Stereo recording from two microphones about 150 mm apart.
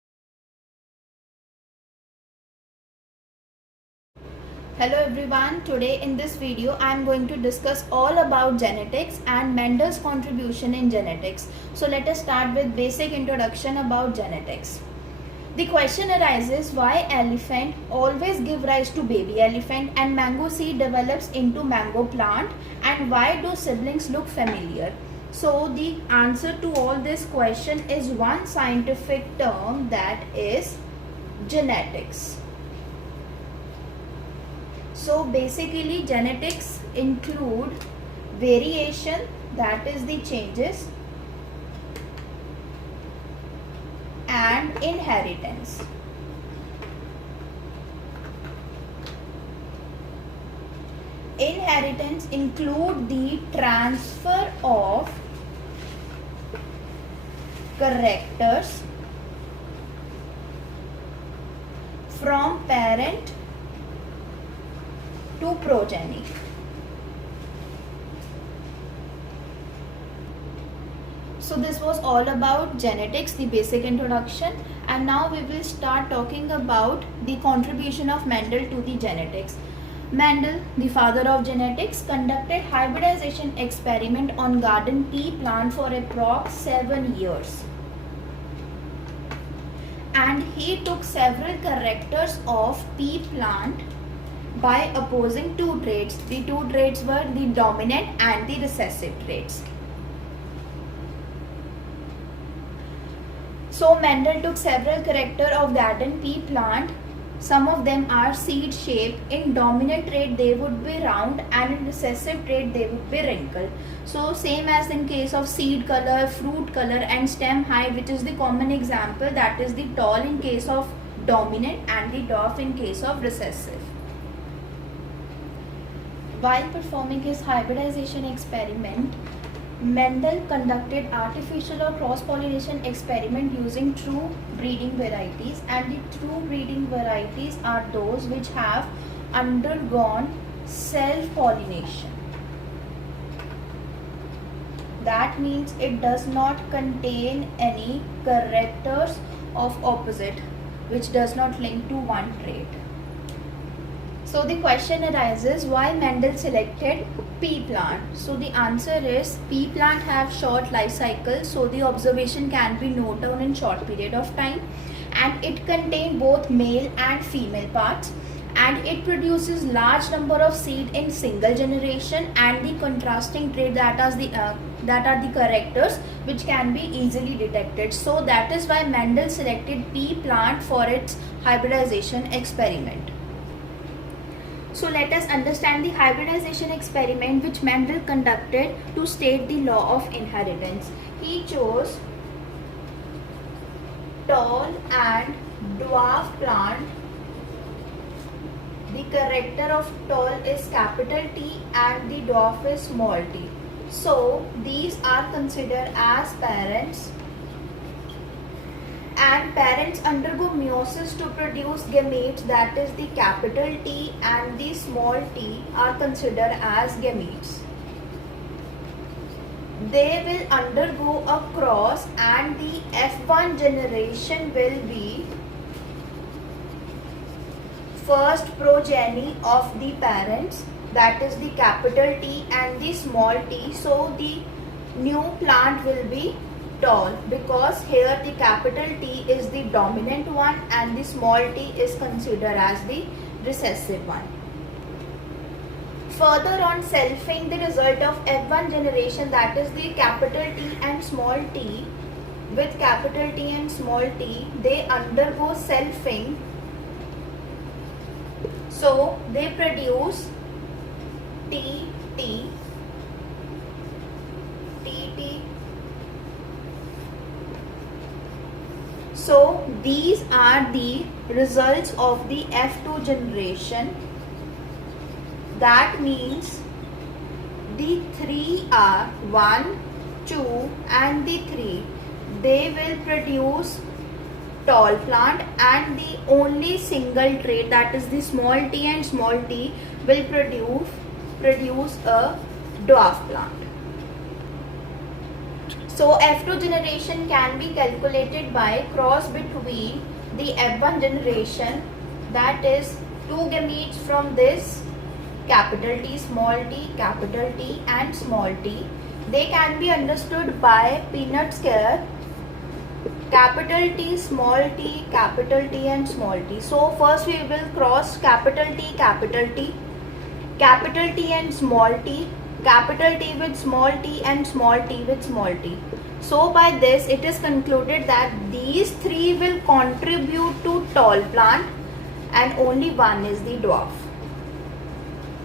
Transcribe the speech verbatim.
Hello everyone, today in this video I am going to discuss all about genetics and Mendel's contribution in genetics. So let us start with basic introduction about genetics. The question arises, why elephant always give rise to baby elephant and mango seed develops into mango plant, and why do siblings look familiar? So the answer to all this question is one scientific term, that is genetics. So basically genetics include variation, that is the changes, and inheritance. Inheritance include the transfer of characters from parent to progeny. So this was all about genetics, the basic introduction, and now we will start talking about the contribution of Mendel to the genetics. Mendel, the father of genetics, conducted hybridization experiment on garden pea plant for approx seven years. And he took several characters of pea plant by opposing two traits. The two traits were the dominant and the recessive traits. So Mendel took several characters of garden pea plant. Some of them are seed shape. In dominant trait they would be round, and in recessive trait they would be wrinkled. So same as in case of seed color, fruit color and stem height, which is the common example, that is the tall in case of dominant and the dwarf in case of recessive. While performing his hybridization experiment, Mendel conducted artificial or cross-pollination experiment using true breeding varieties, and the true breeding varieties are those which have undergone self-pollination. That means it does not contain any characters of opposite, which does not link to one trait. So the question arises, why Mendel selected pea plant? So the answer is, pea plant have short life cycle, so the observation can be noted down in short period of time, and it contains both male and female parts, and it produces large number of seed in single generation, and the contrasting trait that are the uh, that are the characters which can be easily detected. So that is why Mendel selected pea plant for its hybridization experiment. So let us understand the hybridization experiment which Mendel conducted to state the law of inheritance. He chose tall and dwarf plant. The character of tall is capital T and the dwarf is small t. So these are considered as parents, and parents undergo meiosis to produce gametes, that is the capital T and the small t are considered as gametes. They will undergo a cross and the F one generation will be first progeny of the parents, that is the capital T and the small t. So the new plant will be tall because here the capital T is the dominant one and the small t is considered as the recessive one. Further on selfing, the result of F one generation, that is the capital T and small t, with capital T and small t, they undergo selfing. So they produce T T, T T. So these are the results of the F two generation. That means the three are one, two and the three. They will produce tall plant, and the only single trait, that is the small t and small t, will produce, produce a dwarf plant. So F two generation can be calculated by cross between the F one generation, that is two gametes from this capital T, small t, capital T and small t. They can be understood by Punnett square, capital T, small t, capital T and small t. So first we will cross capital T, capital T, capital T and small t, capital T with small t and small t with small t. So by this it is concluded that these three will contribute to tall plant and only one is the dwarf.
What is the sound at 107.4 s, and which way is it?
A woman's voice, 60° right (ahead or behind).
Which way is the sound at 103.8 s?
45° right (ahead or behind).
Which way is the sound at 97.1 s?
60° right (ahead or behind).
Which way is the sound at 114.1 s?
60° right (ahead or behind).